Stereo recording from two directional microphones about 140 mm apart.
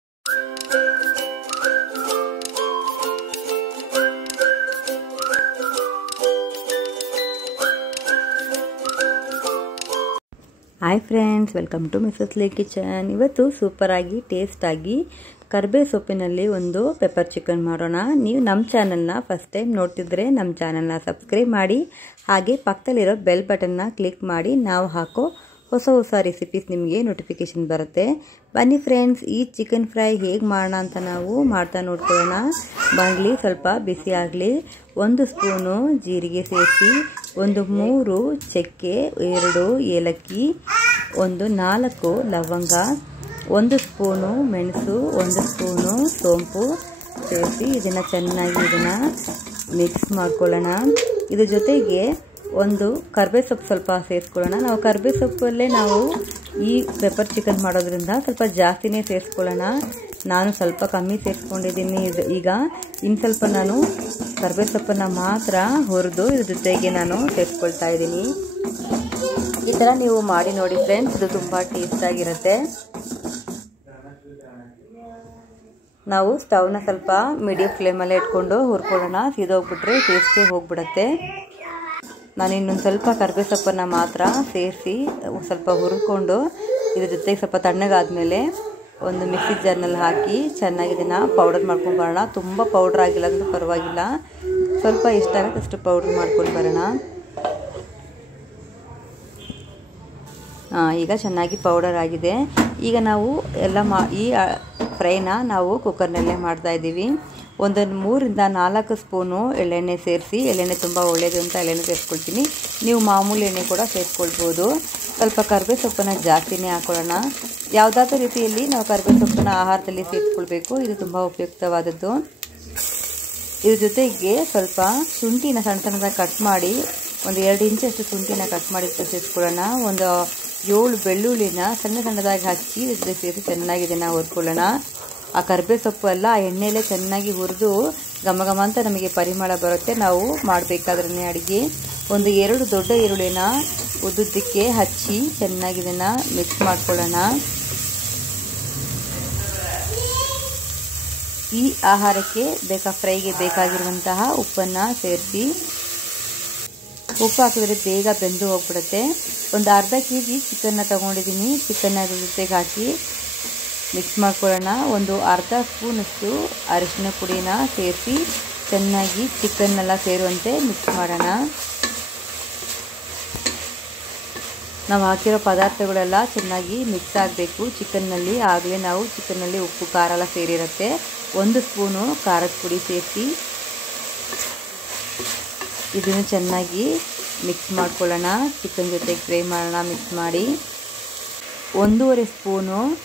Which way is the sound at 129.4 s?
Centre (ahead or behind).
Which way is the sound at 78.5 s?
15° left (ahead or behind).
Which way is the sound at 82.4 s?
10° left (ahead or behind).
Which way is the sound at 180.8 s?
5° left (ahead or behind).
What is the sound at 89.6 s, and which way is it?
A woman's voice, 10° left (ahead or behind).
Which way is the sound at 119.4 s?
Centre (ahead or behind).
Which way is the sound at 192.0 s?
5° left (ahead or behind).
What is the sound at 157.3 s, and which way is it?
Speech, 5° left (ahead or behind).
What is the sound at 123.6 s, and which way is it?
A woman's voice, 5° right (ahead or behind).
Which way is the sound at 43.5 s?
15° left (ahead or behind).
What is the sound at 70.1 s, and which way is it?
Speech, 5° left (ahead or behind).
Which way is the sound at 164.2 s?
Centre (ahead or behind).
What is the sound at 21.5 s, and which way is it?
A woman's voice, 15° left (ahead or behind).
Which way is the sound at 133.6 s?
Centre (ahead or behind).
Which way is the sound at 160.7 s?
10° right (ahead or behind).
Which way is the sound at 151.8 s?
5° left (ahead or behind).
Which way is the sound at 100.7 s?
5° left (ahead or behind).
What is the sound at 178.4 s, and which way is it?
Stir, centre (ahead or behind).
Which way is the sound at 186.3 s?
Centre (ahead or behind).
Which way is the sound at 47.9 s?
20° left (ahead or behind).